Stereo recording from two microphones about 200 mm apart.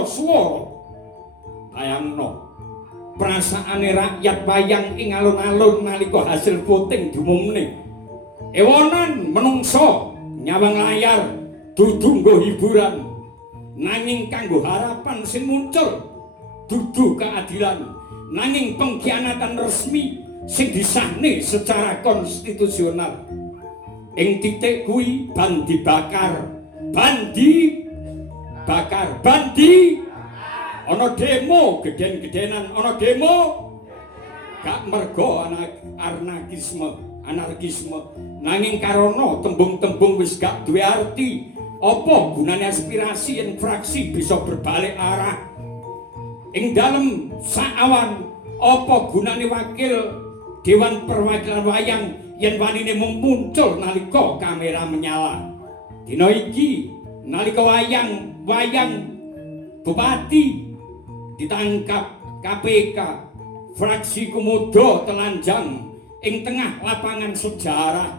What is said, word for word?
swara bayangno perasaane rakyat wayang ing alun-alun nalika hasil voting diumumne ewonan menungso nyawang layar dudu nggo hiburan nanging kanggo harapan sing muncul dudu keadilan nanging pengkhianatan resmi sing disahne secara konstitusional. Ing titik kuwi ban dibakar, ban dibakar, ban di ana demo geden-gedenan, ana demo gak mergo anarkisme, anarkisme nanging karana tembung-tembung wis gak duwe arti. Apa gunane aspirasi yen fraksi bisa berbalik arah? Ing dalem saawan apa gunane wakil Dewan Perwakilan Wayang yen wanine mung muncul nalika kamera menyala. Dina iki nalika wayang wayang bupati ditangkap K P K, fraksi Komodo telanjang ing tengah lapangan sejarah.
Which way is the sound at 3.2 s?
50° left (ahead or behind).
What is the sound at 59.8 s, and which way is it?
Speech, 50° left (ahead or behind).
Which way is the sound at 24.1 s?
50° left (ahead or behind).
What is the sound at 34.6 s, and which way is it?
Speech, 50° left (ahead or behind).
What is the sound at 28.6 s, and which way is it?
Speech, 50° left (ahead or behind).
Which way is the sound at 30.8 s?
50° left (ahead or behind).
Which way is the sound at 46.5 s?
50° left (ahead or behind).